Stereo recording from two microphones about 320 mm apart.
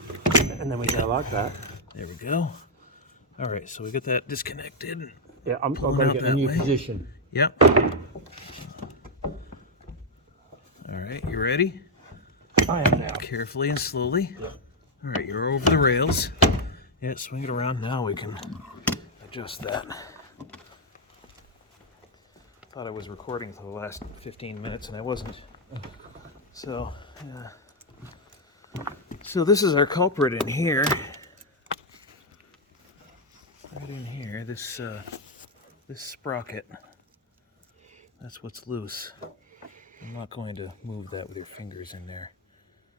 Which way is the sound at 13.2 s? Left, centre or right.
Left.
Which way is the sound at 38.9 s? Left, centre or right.
Right.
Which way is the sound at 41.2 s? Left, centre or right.
Centre.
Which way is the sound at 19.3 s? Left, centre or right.
Centre.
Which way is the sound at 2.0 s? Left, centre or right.
Left.